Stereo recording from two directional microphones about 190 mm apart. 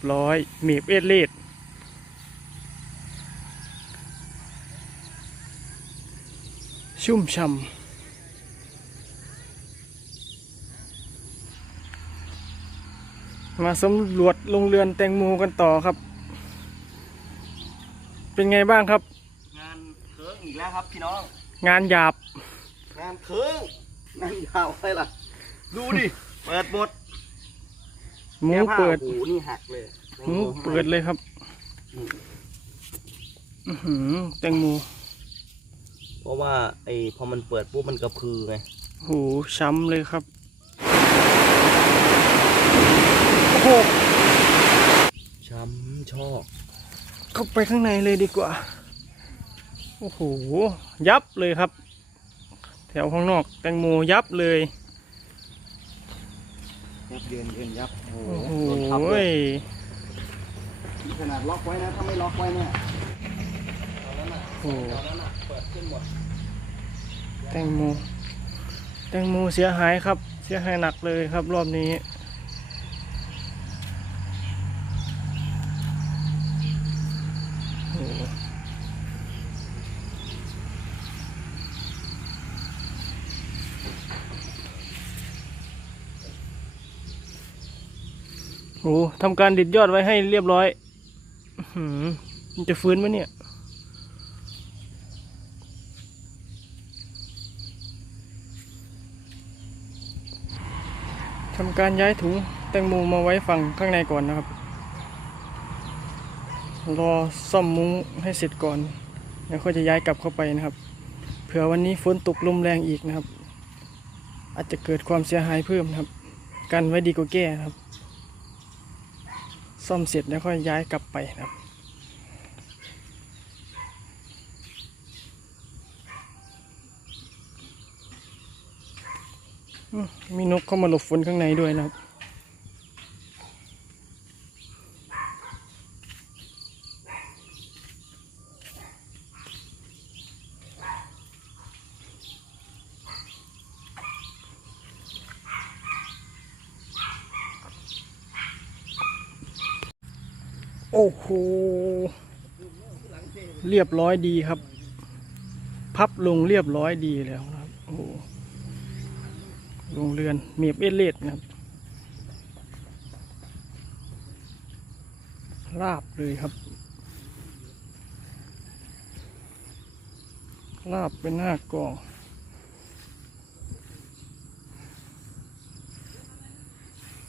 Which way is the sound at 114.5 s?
5° right (ahead or behind).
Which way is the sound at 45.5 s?
55° right (ahead or behind).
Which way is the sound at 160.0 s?
Centre (ahead or behind).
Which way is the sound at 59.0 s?
Centre (ahead or behind).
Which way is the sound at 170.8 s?
Centre (ahead or behind).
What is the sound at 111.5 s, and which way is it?
Speech, 5° right (ahead or behind).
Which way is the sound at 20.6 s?
5° right (ahead or behind).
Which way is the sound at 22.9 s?
10° right (ahead or behind).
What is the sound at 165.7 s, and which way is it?
Speech, 5° right (ahead or behind).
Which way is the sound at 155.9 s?
Centre (ahead or behind).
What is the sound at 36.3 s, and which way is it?
Speech, 65° right (ahead or behind).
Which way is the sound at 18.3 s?
5° left (ahead or behind).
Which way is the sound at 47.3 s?
5° right (ahead or behind).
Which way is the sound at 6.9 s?
5° right (ahead or behind).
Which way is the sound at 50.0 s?
15° left (ahead or behind).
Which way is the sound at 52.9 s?
Centre (ahead or behind).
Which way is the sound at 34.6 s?
15° right (ahead or behind).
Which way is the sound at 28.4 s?
Centre (ahead or behind).